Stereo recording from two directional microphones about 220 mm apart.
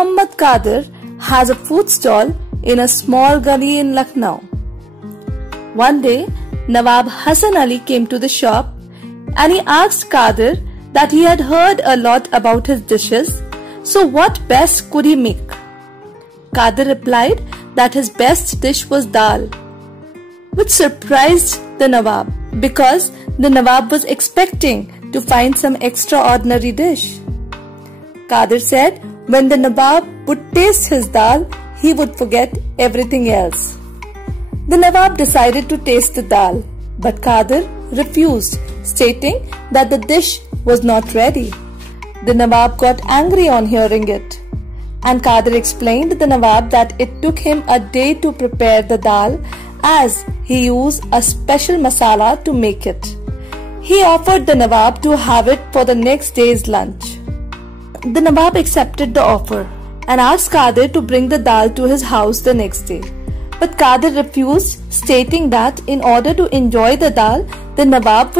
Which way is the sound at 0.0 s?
10° right (ahead or behind).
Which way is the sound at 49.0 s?
30° left (ahead or behind).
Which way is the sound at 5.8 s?
10° right (ahead or behind).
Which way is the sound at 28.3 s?
10° left (ahead or behind).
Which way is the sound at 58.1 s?
Centre (ahead or behind).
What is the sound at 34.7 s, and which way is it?
Speech, 10° left (ahead or behind).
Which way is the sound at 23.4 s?
5° left (ahead or behind).